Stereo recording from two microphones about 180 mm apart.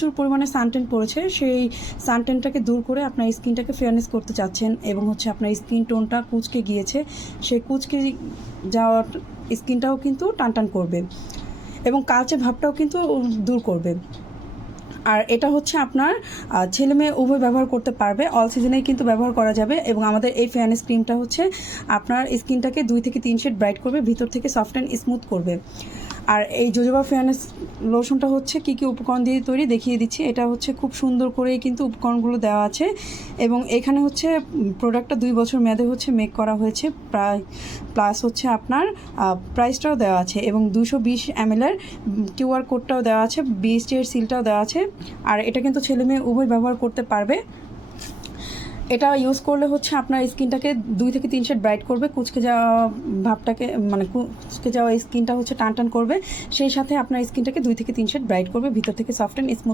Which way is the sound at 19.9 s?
15° left (ahead or behind).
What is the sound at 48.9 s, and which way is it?
A woman's voice, 10° left (ahead or behind).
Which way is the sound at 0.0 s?
20° left (ahead or behind).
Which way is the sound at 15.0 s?
15° left (ahead or behind).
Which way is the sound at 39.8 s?
Centre (ahead or behind).